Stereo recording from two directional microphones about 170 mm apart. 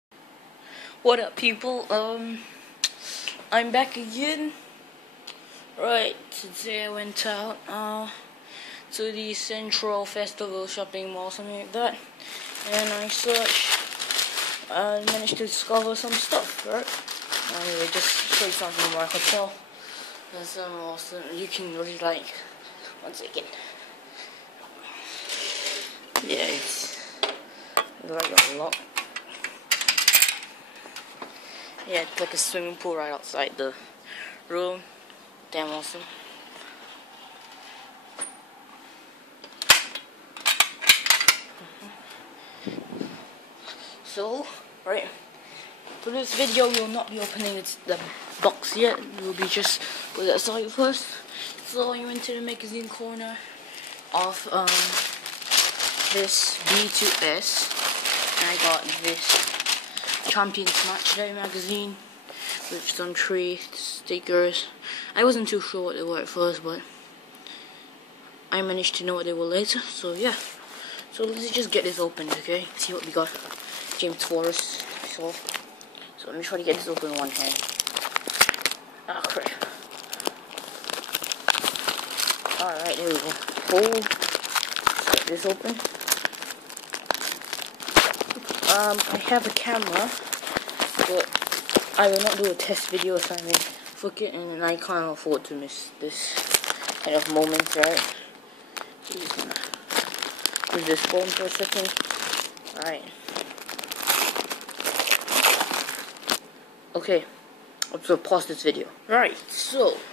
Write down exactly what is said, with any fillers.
What up, people? Um, I'm back again. Right, today I went out uh, to the Central Festival shopping mall, something like that, and I searched and managed to discover some stuff, right? Anyway, just show you something from my hotel. There's some awesome, you can really like, one second. Yeah, it's like a lot. Yeah, it's like a swimming pool right outside the room. Damn awesome. Mm-hmm. So, right, for this video we will not be opening the box yet. We'll be just put that aside first. So I went to the magazine corner of um this B two S, and I got this Champions Match Day magazine with some tree stickers. I wasn't too sure what they were at first, but I managed to know what they were later. So yeah, so let's just get this opened, okay? See what we got. James Forrest. So, so let me try to get this open in one hand. Ah, crap. Alright, there we go. Oh, let's get this open. Um, I have a camera, but I will not do a test video assignment for it, and I can't afford to miss this kind of moment, right? So just gonna use this phone for a second. Alright. Okay, let's pause this video. Right, so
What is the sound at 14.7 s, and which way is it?
Speech, 10° left (ahead or behind).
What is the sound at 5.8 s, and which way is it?
Speech, 10° left (ahead or behind).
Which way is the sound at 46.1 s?
10° left (ahead or behind).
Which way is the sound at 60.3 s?
20° left (ahead or behind).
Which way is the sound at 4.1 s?
15° left (ahead or behind).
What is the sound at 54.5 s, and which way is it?
Speech, 20° left (ahead or behind).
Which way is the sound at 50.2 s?
25° left (ahead or behind).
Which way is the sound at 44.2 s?
5° left (ahead or behind).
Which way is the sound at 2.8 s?
5° right (ahead or behind).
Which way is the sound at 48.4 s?
10° left (ahead or behind).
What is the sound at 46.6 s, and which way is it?
Speech, 30° left (ahead or behind).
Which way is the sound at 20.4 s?
20° left (ahead or behind).